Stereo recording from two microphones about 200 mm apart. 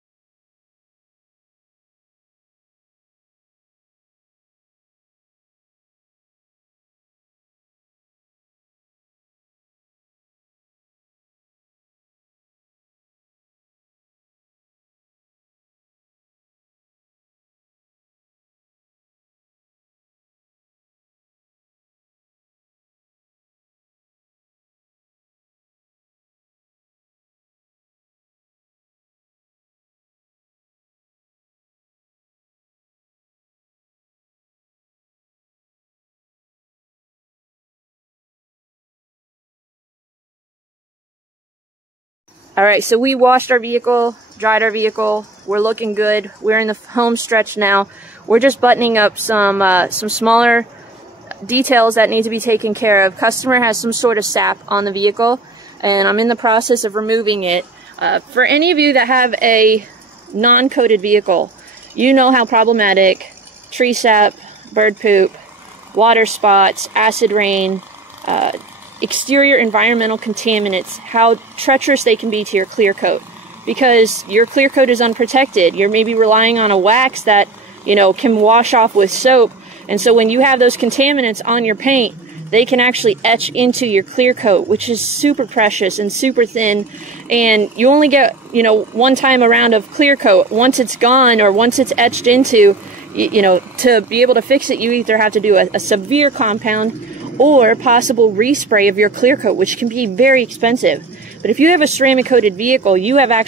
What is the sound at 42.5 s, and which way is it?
Speech, 10° right (ahead or behind).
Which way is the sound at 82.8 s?
30° right (ahead or behind).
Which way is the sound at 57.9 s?
65° right (ahead or behind).